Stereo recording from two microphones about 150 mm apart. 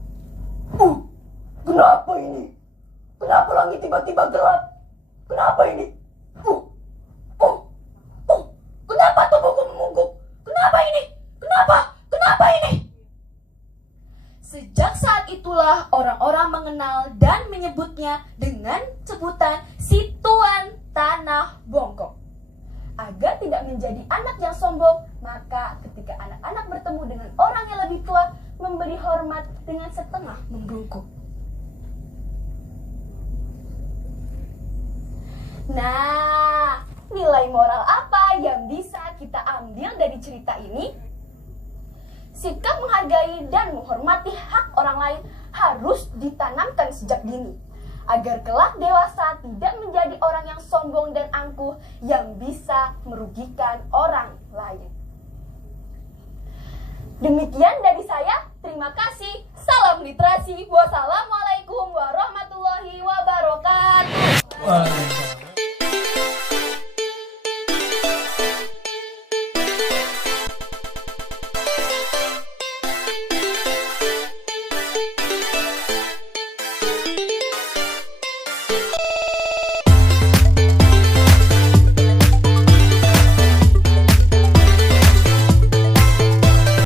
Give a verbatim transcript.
Oh, kenapa ini? Kenapa langit tiba-tiba gelap? Kenapa ini? Oh, oh, oh, kenapa tubuhku memungkuk? Kenapa ini? Kenapa? Kenapa ini? Sejak saat itulah orang-orang mengenal dan menyebutnya dengan sebutan si Tuan Tanah Bongkok. Agar tidak menjadi anak yang sombong, maka ketika anak-anak bertemu dengan orang yang lebih tua, memberi hormat dengan setengah membungkuk. Nah, nilai moral apa yang bisa kita ambil dari cerita ini? Sikap menghargai dan menghormati hak orang lain harus ditanamkan sejak dini, agar kelak dewasa tidak menjadi orang yang sombong dan angkuh yang bisa merugikan orang lain. Demikian dari saya, terima kasih. Salam literasi. Wassalamualaikum warahmatullahi wabarakatuh.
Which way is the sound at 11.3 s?
30° right (ahead or behind).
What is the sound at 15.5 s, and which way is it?
A woman's voice, 30° right (ahead or behind).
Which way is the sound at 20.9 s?
20° right (ahead or behind).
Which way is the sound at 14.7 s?
30° right (ahead or behind).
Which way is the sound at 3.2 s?
30° right (ahead or behind).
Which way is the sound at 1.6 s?
30° right (ahead or behind).